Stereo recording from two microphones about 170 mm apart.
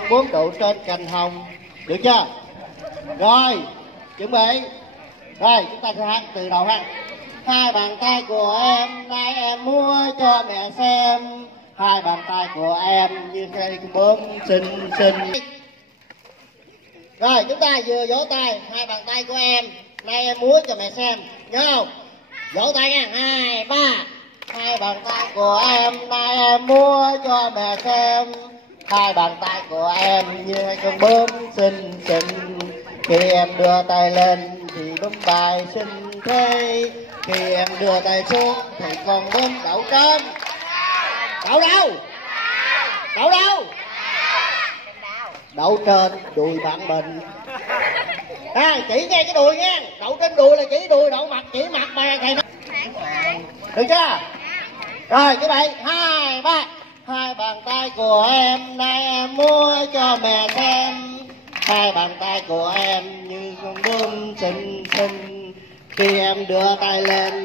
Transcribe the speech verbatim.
bốn độ trên cành hồng, được chưa? Rồi, chuẩn bị. Rồi, chúng ta sẽ hát từ đầu ha. Hai bàn tay của em, nay em múa cho mẹ xem. Hai bàn tay của em như cây bướm xinh xinh. Rồi, chúng ta vừa vỗ tay. Hai bàn tay của em, nay em múa cho mẹ xem. Nhớ không? Vỗ tay nha. Hai, ba. Hai bàn tay của em, nay em múa cho mẹ xem. Hai bàn tay của em như con bướm xinh xinh. Khi em đưa tay lên thì bướm bay xinh thế. Khi em đưa tay xuống thì con bướm đậu trên. Đậu đâu? Đậu đâu? Đậu trên đùi bạn mình. À, chỉ ngay cái đùi nha. Đậu trên đùi là chỉ đùi, đậu mặt chỉ mặt mà thầy nói. Được chưa? Rồi các bạn, hai, ba. Hai bàn tay của em, nay em múa cho mẹ xem. Hai bàn tay của em như con bướm xinh xinh. Khi em đưa tay lên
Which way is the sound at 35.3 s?
30° left (ahead or behind).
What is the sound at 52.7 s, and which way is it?
Children playing, 70° right (ahead or behind).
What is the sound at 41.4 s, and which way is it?
Speech, 50° left (ahead or behind).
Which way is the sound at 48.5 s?
40° left (ahead or behind).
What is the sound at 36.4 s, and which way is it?
Speech, 45° left (ahead or behind).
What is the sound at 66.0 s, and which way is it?
Speech, 45° left (ahead or behind).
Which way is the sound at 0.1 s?
35° left (ahead or behind).